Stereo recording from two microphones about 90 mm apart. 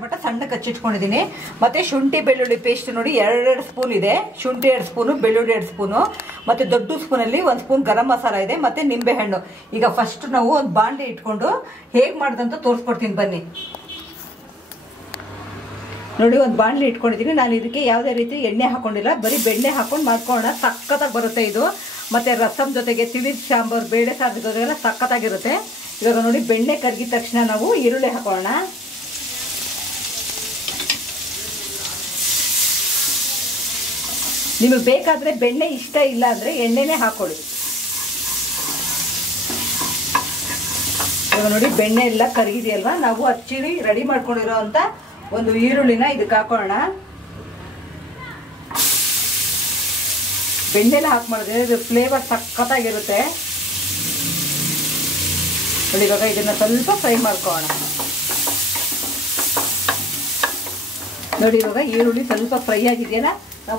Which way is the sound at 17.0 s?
45° left (ahead or behind).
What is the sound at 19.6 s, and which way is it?
A woman's voice, 45° left (ahead or behind).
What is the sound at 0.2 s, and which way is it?
A woman's voice, 35° right (ahead or behind).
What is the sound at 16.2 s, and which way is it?
Speech, 35° left (ahead or behind).